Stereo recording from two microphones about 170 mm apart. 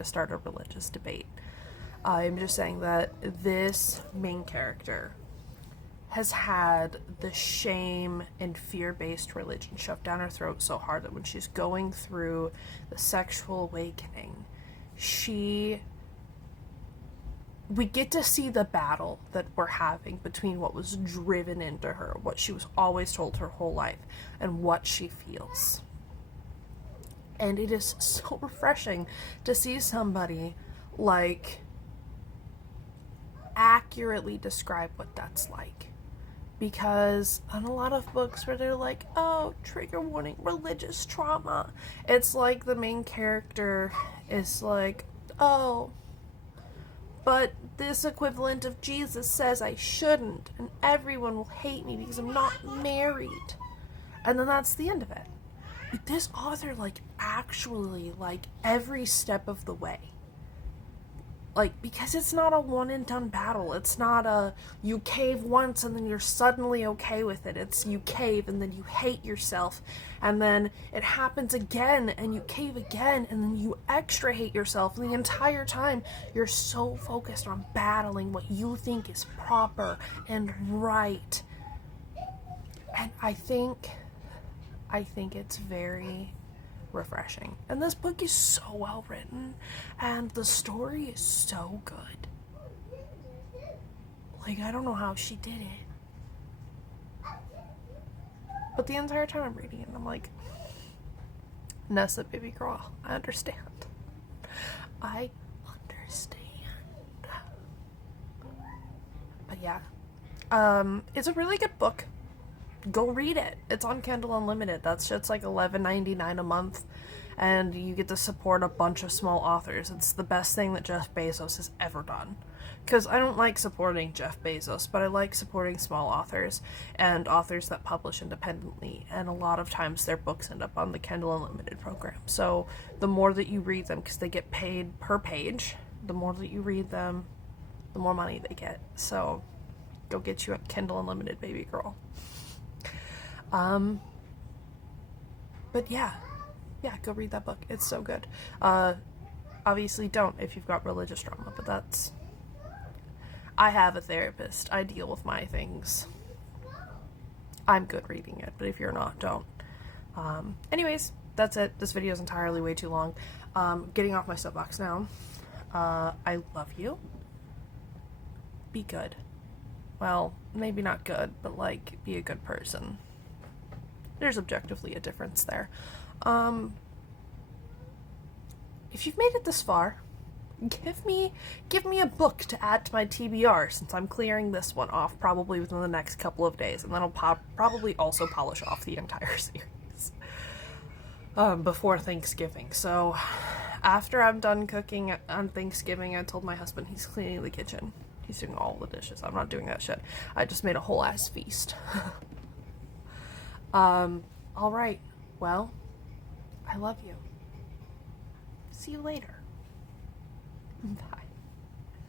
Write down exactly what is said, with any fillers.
start a religious debate. I'm just saying that this main character has had the shame and fear-based religion shoved down her throat so hard that when she's going through the sexual awakening, she... we get to see the battle that we're having between what was driven into her, what she was always told her whole life, and what she feels. And it is so refreshing to see somebody, like, accurately describe what that's like. Because on a lot of books where they're like, oh, trigger warning, religious trauma, it's like the main character is like, oh, but this equivalent of Jesus says I shouldn't, and everyone will hate me because I'm not married. And then that's the end of it. But this author, like, actually, like, every step of the way. Like, because it's not a one-and-done battle. It's not a, you cave once and then you're suddenly okay with it. It's you cave and then you hate yourself. And then it happens again and you cave again and then you extra hate yourself. And the entire time, you're so focused on battling what you think is proper and right. And I think, I think it's very... refreshing. And this book is so well written and the story is so good. Like, I don't know how she did it, but the entire time I'm reading it, I'm like, Nessa, baby girl, I understand. I understand. But yeah, um, it's a really good book. Go read it. It's on Kindle Unlimited. That shit's like eleven ninety-nine a month, and you get to support a bunch of small authors. It's the best thing that Jeff Bezos has ever done. Because I don't like supporting Jeff Bezos, but I like supporting small authors and authors that publish independently, and a lot of times their books end up on the Kindle Unlimited program. So the more that you read them, because they get paid per page, the more that you read them, the more money they get. So go get you a Kindle Unlimited, baby girl. Um, but yeah, yeah, go read that book. It's so good. Uh, obviously don't if you've got religious trauma, but that's, I have a therapist. I deal with my things. I'm good reading it, but if you're not, don't. Um, anyways, that's it. This video is entirely way too long. Um, getting off my soapbox now. Uh, I love you. Be good. Well, maybe not good, but like, be a good person. There's objectively a difference there. Um, if you've made it this far, give me give me a book to add to my T B R, since I'm clearing this one off probably within the next couple of days, and then I'll pop, probably also polish off the entire series um, before Thanksgiving. So after I'm done cooking on Thanksgiving, I told my husband he's cleaning the kitchen. He's doing all the dishes. I'm not doing that shit. I just made a whole ass feast. Um, alright, well, I love you. See you later. Bye.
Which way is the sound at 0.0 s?
15° left (ahead or behind).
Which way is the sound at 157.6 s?
15° left (ahead or behind).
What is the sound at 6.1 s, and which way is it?
A woman's voice, 20° left (ahead or behind).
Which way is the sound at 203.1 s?
20° left (ahead or behind).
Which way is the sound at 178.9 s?
20° left (ahead or behind).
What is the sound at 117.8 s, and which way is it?
Speech, 15° left (ahead or behind).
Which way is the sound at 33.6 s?
15° left (ahead or behind).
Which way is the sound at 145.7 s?
20° left (ahead or behind).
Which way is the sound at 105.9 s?
20° left (ahead or behind).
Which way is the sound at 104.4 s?
15° left (ahead or behind).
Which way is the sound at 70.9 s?
20° left (ahead or behind).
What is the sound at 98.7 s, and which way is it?
A woman's voice, 15° left (ahead or behind).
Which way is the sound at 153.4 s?
15° left (ahead or behind).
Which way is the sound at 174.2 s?
15° left (ahead or behind).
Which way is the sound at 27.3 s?
20° left (ahead or behind).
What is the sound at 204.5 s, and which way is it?
A woman's voice, 20° left (ahead or behind).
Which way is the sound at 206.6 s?
20° left (ahead or behind).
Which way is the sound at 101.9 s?
15° left (ahead or behind).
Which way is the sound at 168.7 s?
10° left (ahead or behind).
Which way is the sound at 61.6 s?
20° left (ahead or behind).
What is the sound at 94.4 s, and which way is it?
A woman's voice, 15° left (ahead or behind).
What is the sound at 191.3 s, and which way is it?
Speech, 20° left (ahead or behind).